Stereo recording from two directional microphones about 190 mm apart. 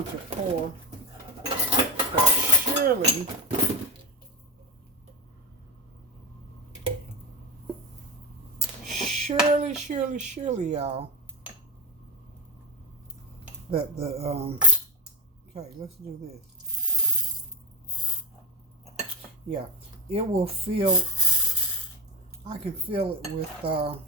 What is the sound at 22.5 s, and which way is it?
A woman's voice, 30° right (ahead or behind).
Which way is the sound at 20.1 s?
30° right (ahead or behind).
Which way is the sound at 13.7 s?
30° right (ahead or behind).